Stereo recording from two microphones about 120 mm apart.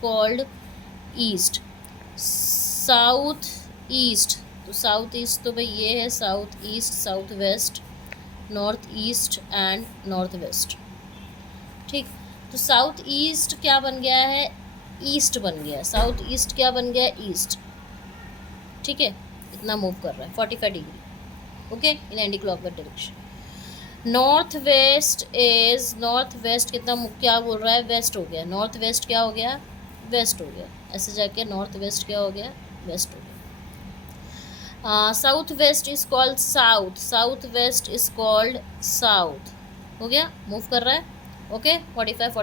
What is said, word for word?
called east. South east, तो south east तो भाई ये है south east, south west, north east and north west. ठीक, तो साउथ ईस्ट क्या बन गया है, ईस्ट बन गया. साउथ ईस्ट क्या बन गया, ईस्ट. ठीक है, इतना मूव कर रहा है forty five degree, okay, in anti clockwise direction. North west is, north west कितना क्या बोल रहा है, वेस्ट हो गया. नॉर्थ वेस्ट क्या हो गया, वेस्ट हो गया. ऐसे जाके नॉर्थ वेस्ट क्या हो गया, वेस्ट हो गया. South west is called south, south west is called south. हो गया, मूव कर रहा है. Okay, forty five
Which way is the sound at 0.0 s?
40° left (ahead or behind).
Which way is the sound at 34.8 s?
30° left (ahead or behind).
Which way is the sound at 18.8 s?
30° left (ahead or behind).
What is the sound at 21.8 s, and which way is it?
Speech, 30° left (ahead or behind).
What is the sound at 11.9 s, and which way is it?
A woman's voice, 35° left (ahead or behind).